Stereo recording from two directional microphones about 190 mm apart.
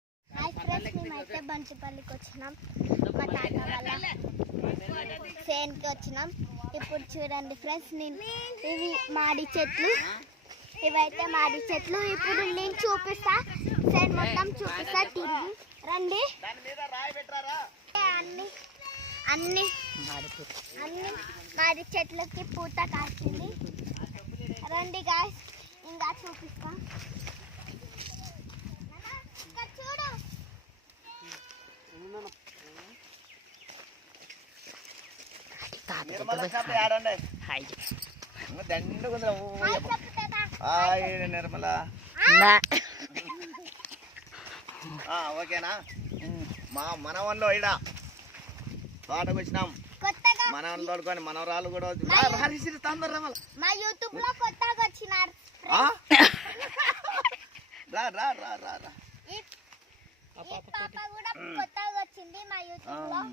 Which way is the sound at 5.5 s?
35° right (ahead or behind).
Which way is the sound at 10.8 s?
35° right (ahead or behind).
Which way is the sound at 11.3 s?
15° right (ahead or behind).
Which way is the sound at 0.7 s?
20° right (ahead or behind).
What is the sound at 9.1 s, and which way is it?
A child's voice, 30° right (ahead or behind).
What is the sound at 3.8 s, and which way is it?
Speech, 45° left (ahead or behind).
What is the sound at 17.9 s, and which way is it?
A child's voice, 60° right (ahead or behind).